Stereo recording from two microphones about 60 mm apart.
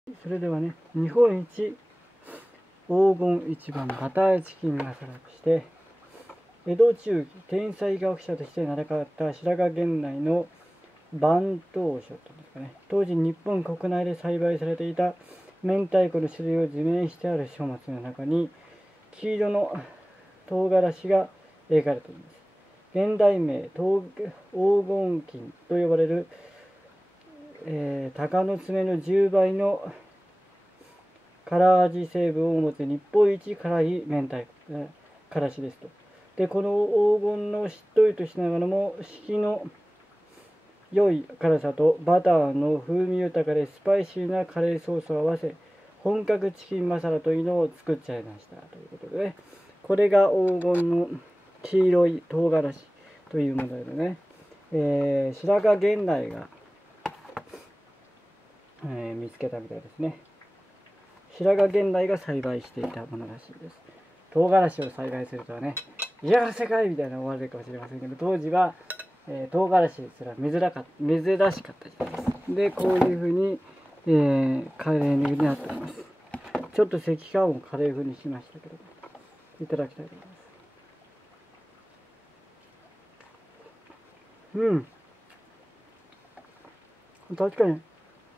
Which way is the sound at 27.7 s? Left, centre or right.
Centre.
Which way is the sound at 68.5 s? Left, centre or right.
Right.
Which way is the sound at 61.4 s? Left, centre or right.
Centre.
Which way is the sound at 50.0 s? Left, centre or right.
Centre.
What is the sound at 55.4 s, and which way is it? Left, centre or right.
Speech, centre.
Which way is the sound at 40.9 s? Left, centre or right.
Centre.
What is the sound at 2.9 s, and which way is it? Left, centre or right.
Speech, right.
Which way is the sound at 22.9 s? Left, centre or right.
Centre.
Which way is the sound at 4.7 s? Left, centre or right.
Centre.